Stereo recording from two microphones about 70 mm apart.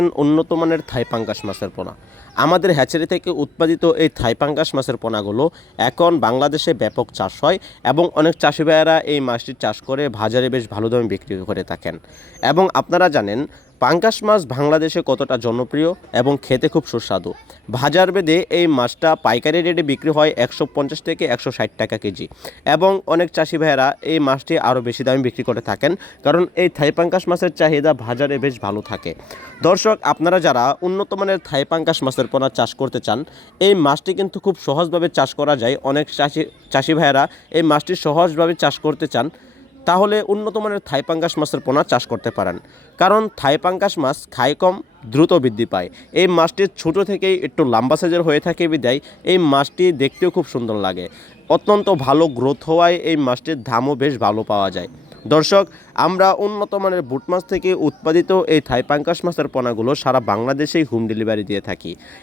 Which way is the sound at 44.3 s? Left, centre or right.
Left.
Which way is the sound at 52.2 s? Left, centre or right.
Centre.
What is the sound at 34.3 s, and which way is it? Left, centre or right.
Speech, left.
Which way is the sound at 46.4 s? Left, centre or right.
Left.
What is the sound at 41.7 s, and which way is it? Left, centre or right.
Speech, left.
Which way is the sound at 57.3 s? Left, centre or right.
Left.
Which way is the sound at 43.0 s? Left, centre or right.
Left.